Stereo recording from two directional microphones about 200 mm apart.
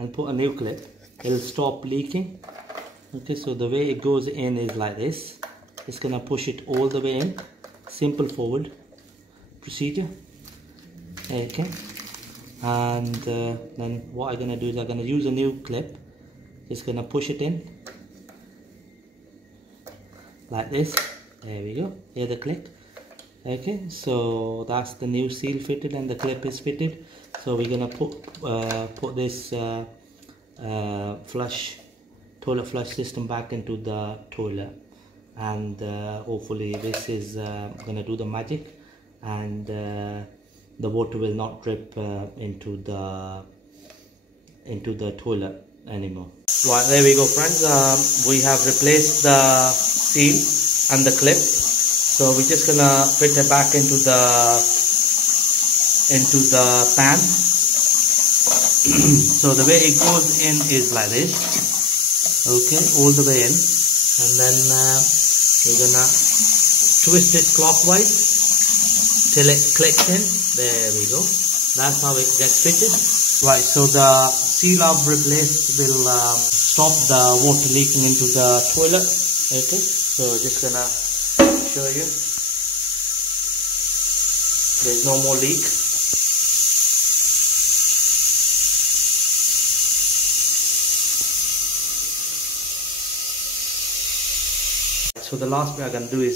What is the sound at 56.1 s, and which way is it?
Speech, 5° right (ahead or behind).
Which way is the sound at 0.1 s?
25° right (ahead or behind).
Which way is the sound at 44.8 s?
20° right (ahead or behind).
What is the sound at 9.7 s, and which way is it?
Speech, 25° right (ahead or behind).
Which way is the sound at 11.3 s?
25° right (ahead or behind).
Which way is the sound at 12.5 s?
25° right (ahead or behind).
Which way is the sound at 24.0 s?
25° right (ahead or behind).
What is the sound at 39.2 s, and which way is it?
Speech, 25° right (ahead or behind).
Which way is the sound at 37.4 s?
25° right (ahead or behind).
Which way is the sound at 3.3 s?
25° right (ahead or behind).